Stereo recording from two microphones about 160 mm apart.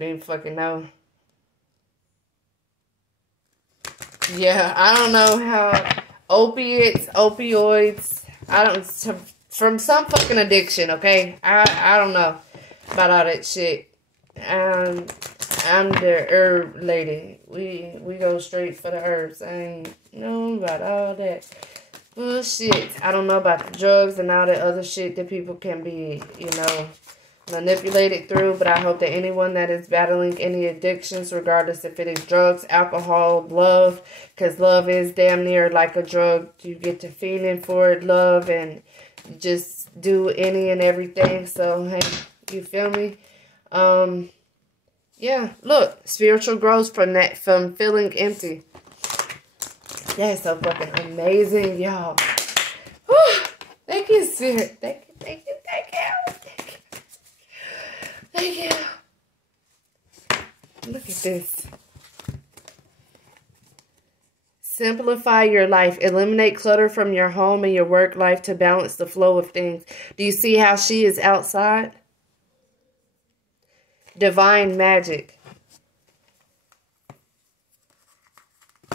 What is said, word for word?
Didn't fucking know. Yeah, I don't know how opiates, opioids, I don't, from some fucking addiction, okay? I, I don't know about all that shit. Um, I'm the herb lady. We, we go straight for the herbs. I ain't know about all that bullshit. I don't know about the drugs and all that other shit that people can be, you know, manipulated through, but I hope that anyone that is battling any addictions, regardless if it is drugs, alcohol, love, because love is damn near like a drug. You get to feeling for it, love, and just do any and everything. So, hey, you feel me? Um, yeah, look, spiritual growth from that, from feeling empty. That's so fucking amazing, y'all. Thank you, Spirit. Thank you, thank you, thank you. Thank you. Look at this. Simplify your life. Eliminate clutter from your home and your work life to balance the flow of things. Do you see how she is outside? Divine magic.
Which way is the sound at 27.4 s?
35° right (ahead or behind).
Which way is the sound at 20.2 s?
35° right (ahead or behind).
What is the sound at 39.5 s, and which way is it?
Speech, 45° right (ahead or behind).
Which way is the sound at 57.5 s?
45° right (ahead or behind).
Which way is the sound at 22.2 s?
40° right (ahead or behind).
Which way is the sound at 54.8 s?
50° right (ahead or behind).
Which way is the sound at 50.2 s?
35° right (ahead or behind).